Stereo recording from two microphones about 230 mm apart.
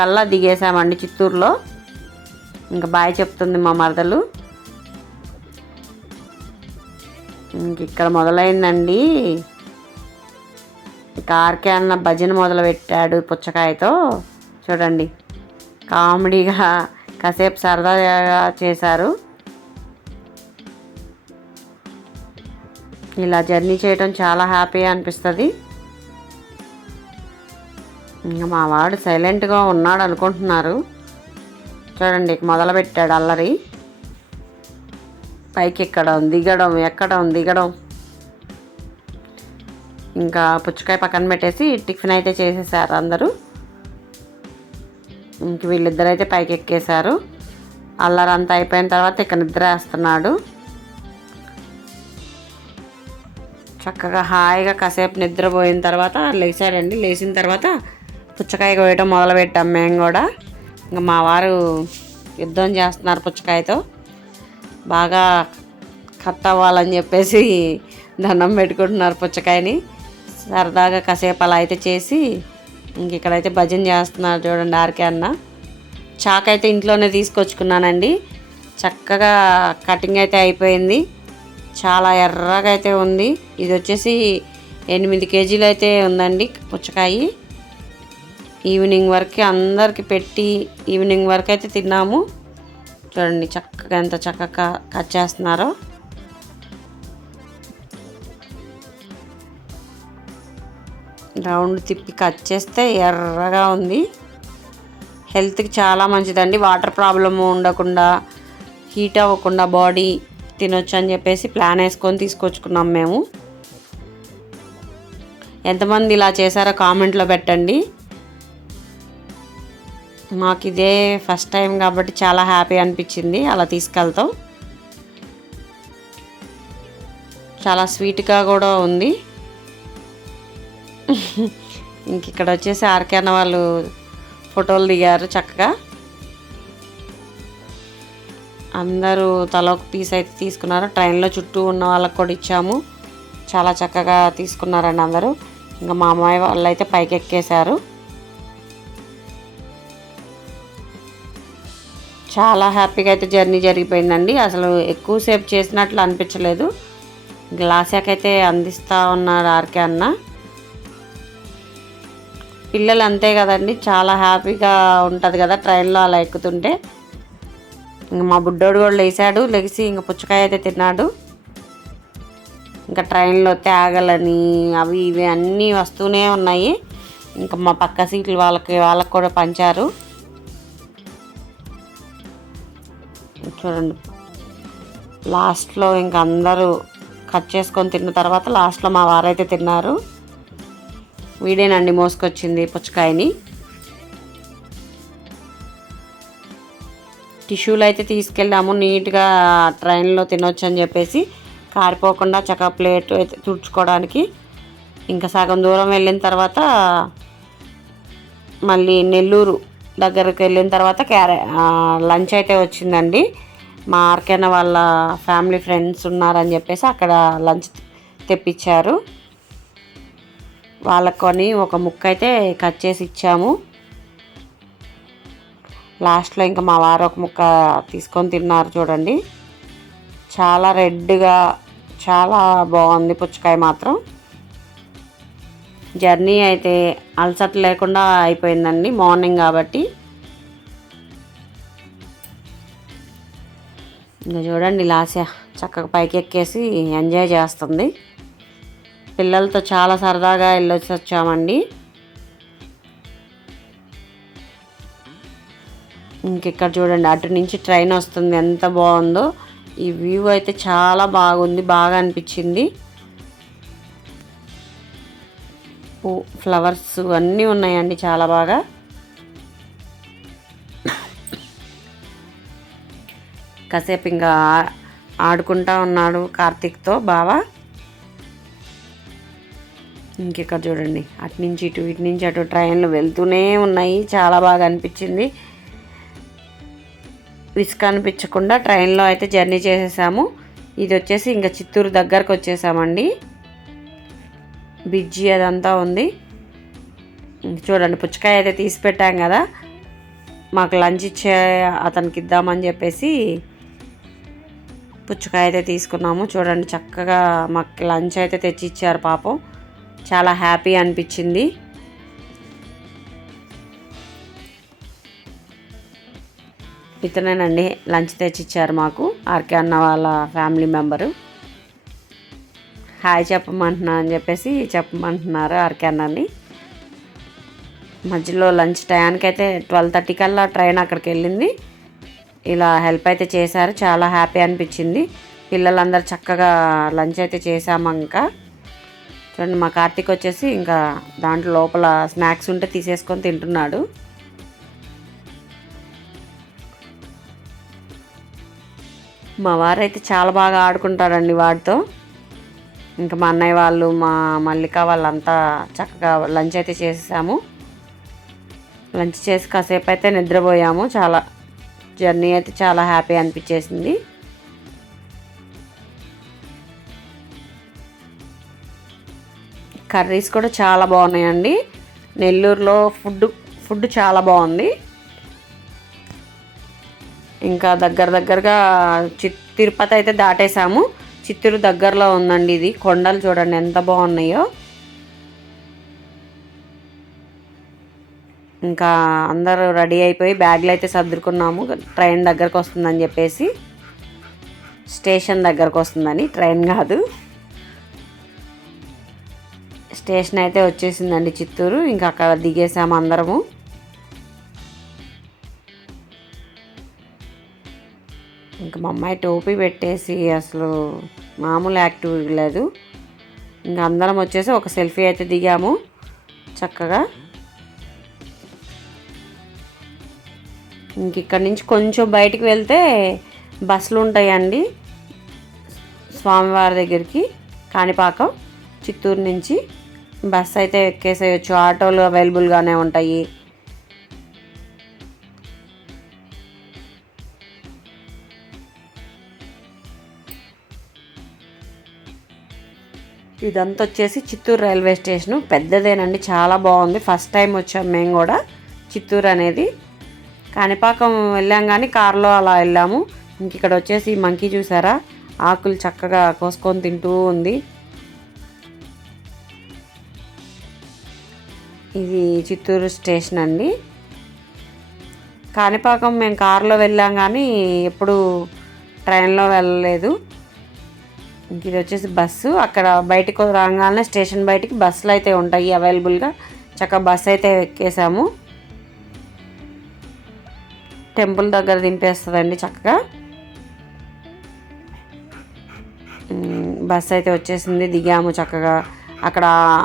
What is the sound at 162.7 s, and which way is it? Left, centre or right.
Speech, centre.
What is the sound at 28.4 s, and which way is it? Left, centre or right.
A woman's voice, centre.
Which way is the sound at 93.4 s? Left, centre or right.
Centre.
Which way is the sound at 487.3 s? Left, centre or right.
Centre.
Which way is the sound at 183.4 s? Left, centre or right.
Centre.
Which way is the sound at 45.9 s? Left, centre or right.
Centre.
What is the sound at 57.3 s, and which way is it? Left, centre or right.
A woman's voice, right.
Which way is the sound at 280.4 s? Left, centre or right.
Centre.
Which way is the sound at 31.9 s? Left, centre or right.
Centre.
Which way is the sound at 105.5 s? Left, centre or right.
Centre.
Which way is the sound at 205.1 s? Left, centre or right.
Centre.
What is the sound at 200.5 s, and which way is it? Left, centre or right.
A woman's voice, left.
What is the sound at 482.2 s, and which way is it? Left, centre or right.
Speech, centre.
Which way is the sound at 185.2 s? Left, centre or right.
Centre.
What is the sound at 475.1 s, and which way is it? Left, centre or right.
A woman's voice, centre.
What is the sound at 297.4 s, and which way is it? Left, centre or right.
Speech, centre.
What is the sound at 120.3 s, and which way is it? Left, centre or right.
Speech, centre.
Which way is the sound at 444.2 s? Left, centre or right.
Centre.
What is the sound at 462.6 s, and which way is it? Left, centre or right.
A woman's voice, centre.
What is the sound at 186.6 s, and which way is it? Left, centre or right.
Speech, centre.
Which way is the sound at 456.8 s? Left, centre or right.
Centre.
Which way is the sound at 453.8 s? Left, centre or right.
Centre.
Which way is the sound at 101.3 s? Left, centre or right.
Centre.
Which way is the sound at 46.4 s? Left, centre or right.
Centre.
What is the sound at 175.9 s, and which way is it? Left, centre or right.
Speech, left.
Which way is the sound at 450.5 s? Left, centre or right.
Centre.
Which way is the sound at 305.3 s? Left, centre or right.
Centre.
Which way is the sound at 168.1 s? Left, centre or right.
Centre.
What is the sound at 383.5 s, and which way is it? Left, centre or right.
Speech, centre.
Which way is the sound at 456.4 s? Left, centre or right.
Centre.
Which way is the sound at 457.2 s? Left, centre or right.
Centre.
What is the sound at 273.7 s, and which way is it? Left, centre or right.
Speech, centre.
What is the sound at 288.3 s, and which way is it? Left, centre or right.
Speech, centre.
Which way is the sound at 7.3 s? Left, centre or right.
Centre.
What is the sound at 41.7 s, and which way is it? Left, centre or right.
Speech, centre.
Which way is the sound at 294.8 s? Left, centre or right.
Centre.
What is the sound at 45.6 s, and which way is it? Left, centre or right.
Speech, centre.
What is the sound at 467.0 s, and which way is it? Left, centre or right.
A woman's voice, centre.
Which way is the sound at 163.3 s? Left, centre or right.
Centre.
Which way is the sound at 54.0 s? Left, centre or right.
Centre.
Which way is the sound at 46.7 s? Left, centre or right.
Centre.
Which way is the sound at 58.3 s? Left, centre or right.
Centre.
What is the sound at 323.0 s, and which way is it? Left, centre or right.
A woman's voice, centre.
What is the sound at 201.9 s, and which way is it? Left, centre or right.
Speech, centre.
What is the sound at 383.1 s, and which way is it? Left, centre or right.
Speech, centre.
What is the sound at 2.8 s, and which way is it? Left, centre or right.
Speech, centre.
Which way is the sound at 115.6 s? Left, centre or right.
Centre.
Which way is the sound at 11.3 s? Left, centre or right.
Centre.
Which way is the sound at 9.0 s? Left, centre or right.
Centre.